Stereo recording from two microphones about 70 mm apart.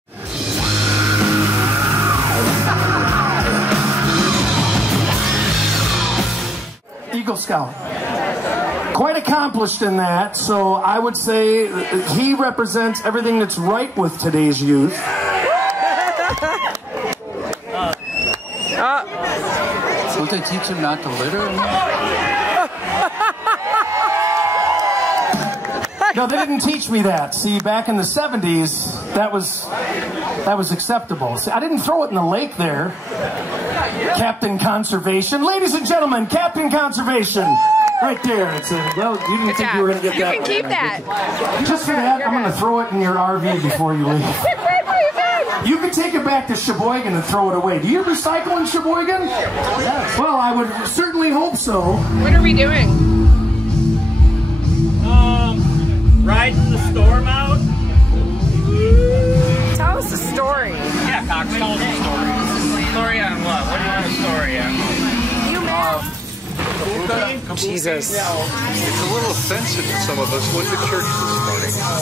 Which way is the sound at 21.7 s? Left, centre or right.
Centre.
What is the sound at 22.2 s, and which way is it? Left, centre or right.
Chatter, centre.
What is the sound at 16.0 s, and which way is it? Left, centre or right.
Run, centre.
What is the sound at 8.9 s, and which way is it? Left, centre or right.
A man's voice, right.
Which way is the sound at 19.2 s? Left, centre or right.
Left.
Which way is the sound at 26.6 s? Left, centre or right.
Right.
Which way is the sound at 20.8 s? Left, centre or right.
Right.